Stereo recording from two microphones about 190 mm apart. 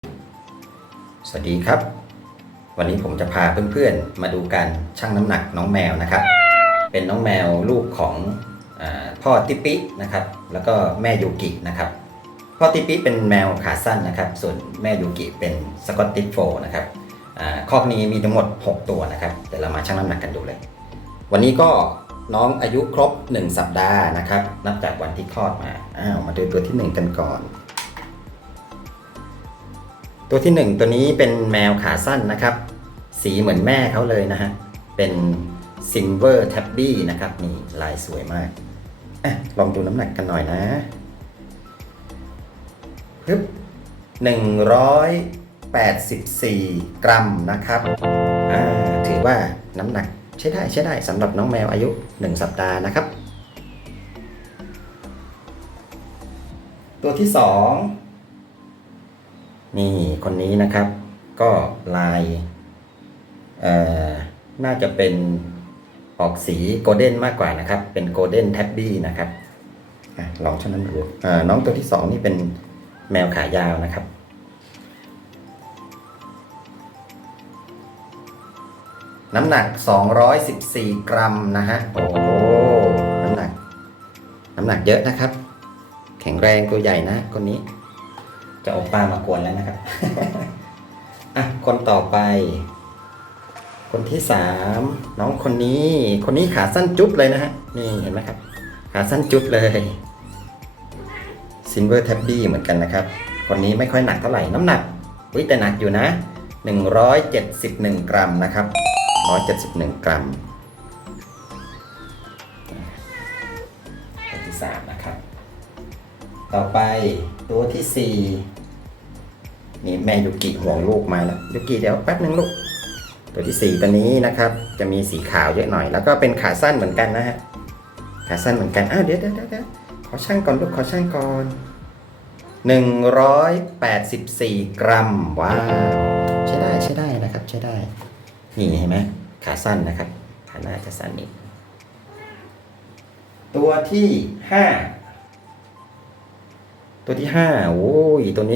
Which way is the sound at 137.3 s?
35° right (ahead or behind).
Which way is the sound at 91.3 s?
30° left (ahead or behind).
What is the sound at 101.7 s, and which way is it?
Speech, 20° right (ahead or behind).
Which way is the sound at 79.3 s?
10° right (ahead or behind).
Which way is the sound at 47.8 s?
Centre (ahead or behind).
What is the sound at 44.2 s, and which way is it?
Speech, 10° right (ahead or behind).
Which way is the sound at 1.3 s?
5° right (ahead or behind).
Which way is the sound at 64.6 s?
10° right (ahead or behind).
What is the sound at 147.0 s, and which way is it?
Speech, 5° right (ahead or behind).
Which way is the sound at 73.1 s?
10° right (ahead or behind).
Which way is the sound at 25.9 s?
15° right (ahead or behind).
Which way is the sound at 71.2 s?
20° right (ahead or behind).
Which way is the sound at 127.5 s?
Centre (ahead or behind).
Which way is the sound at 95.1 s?
5° left (ahead or behind).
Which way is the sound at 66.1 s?
10° right (ahead or behind).